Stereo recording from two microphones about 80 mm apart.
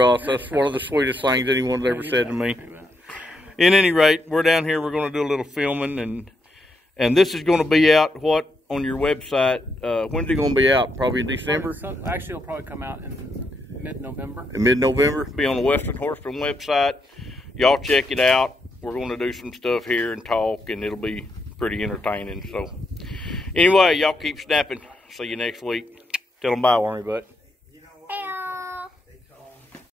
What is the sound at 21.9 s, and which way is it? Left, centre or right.
Speech, centre.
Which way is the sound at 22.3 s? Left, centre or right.
Centre.